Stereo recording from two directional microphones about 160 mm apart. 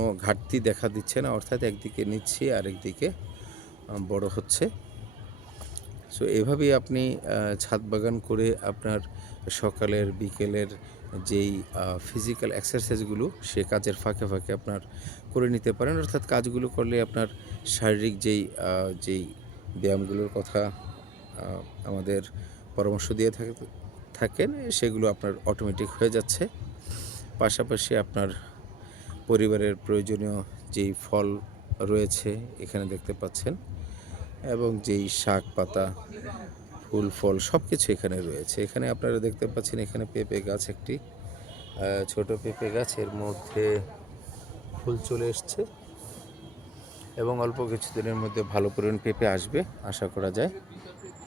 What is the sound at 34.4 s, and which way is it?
Speech, 70° right (ahead or behind).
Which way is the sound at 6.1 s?
90° right.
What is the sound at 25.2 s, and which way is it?
Speech, 80° right.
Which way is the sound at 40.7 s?
80° right.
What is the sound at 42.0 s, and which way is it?
Speech, 20° right (ahead or behind).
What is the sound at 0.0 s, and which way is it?
Speech, 85° right.